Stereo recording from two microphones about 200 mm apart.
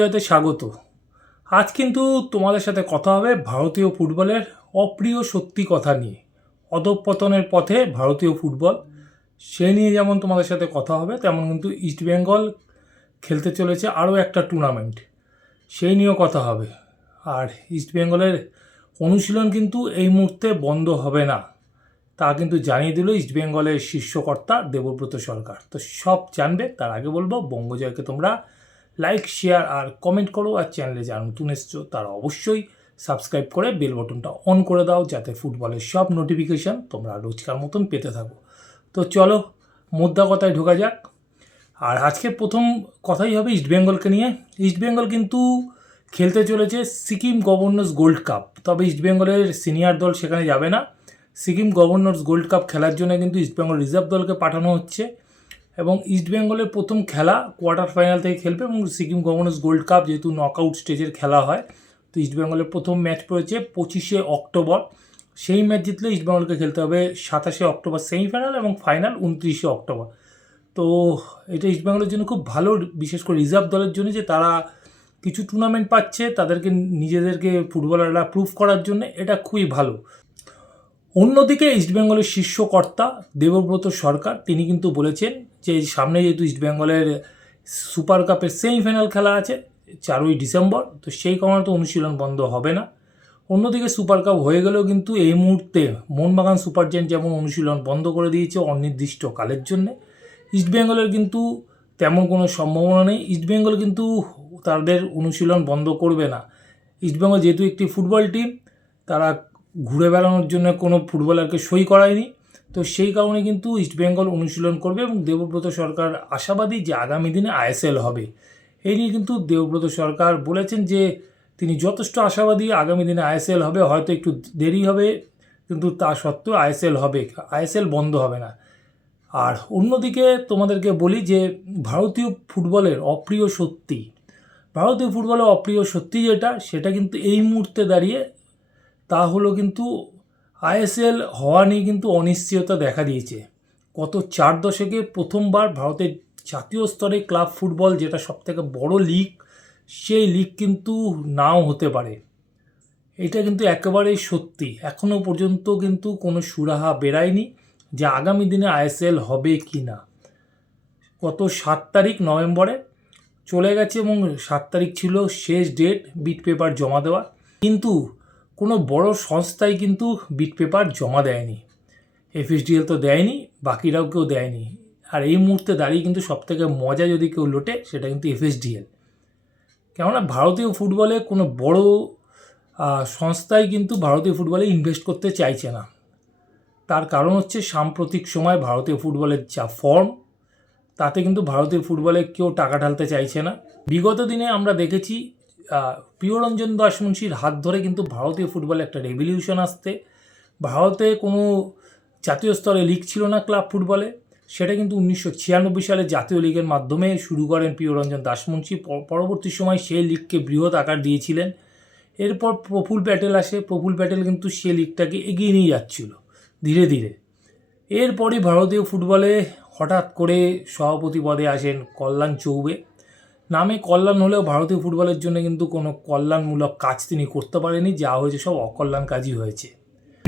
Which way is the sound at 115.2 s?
5° right (ahead or behind).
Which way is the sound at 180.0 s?
5° right (ahead or behind).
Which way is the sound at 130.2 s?
5° right (ahead or behind).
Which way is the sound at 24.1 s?
15° right (ahead or behind).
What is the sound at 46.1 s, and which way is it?
Speech, centre (ahead or behind).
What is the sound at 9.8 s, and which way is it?
Speech, 5° right (ahead or behind).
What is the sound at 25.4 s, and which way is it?
Speech, 5° right (ahead or behind).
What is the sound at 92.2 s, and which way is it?
Speech, centre (ahead or behind).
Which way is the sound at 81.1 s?
5° right (ahead or behind).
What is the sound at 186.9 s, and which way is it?
Speech, centre (ahead or behind).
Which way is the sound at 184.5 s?
Centre (ahead or behind).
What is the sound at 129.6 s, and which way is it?
Speech, 15° right (ahead or behind).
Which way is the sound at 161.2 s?
Centre (ahead or behind).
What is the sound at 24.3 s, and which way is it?
Speech, 5° right (ahead or behind).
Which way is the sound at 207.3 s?
5° right (ahead or behind).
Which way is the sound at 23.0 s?
Centre (ahead or behind).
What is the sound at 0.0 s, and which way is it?
Speech, centre (ahead or behind).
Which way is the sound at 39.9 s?
5° right (ahead or behind).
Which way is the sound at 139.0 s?
Centre (ahead or behind).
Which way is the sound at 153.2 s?
5° right (ahead or behind).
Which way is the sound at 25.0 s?
15° right (ahead or behind).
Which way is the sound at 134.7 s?
Centre (ahead or behind).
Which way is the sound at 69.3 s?
Centre (ahead or behind).